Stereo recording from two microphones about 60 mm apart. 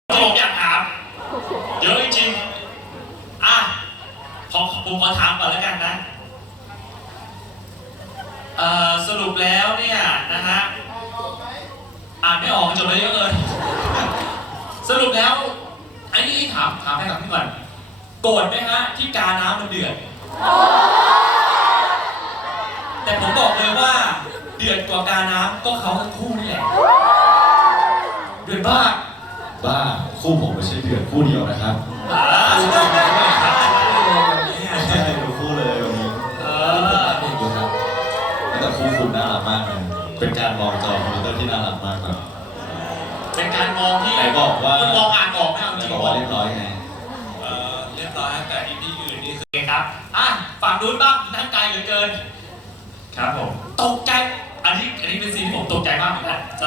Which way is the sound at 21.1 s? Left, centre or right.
Centre.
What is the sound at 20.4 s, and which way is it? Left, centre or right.
Crowd, right.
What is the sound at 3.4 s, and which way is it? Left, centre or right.
Crow, left.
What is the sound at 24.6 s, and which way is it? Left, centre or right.
A man's voice, left.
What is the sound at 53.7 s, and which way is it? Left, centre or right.
A man's voice, left.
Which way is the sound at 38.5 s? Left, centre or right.
Left.